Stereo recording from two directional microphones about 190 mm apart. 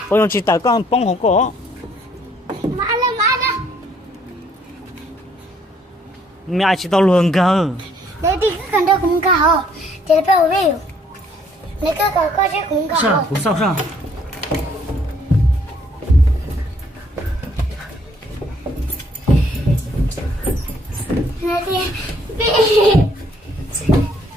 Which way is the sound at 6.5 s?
Centre (ahead or behind).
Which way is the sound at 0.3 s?
15° left (ahead or behind).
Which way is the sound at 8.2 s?
10° right (ahead or behind).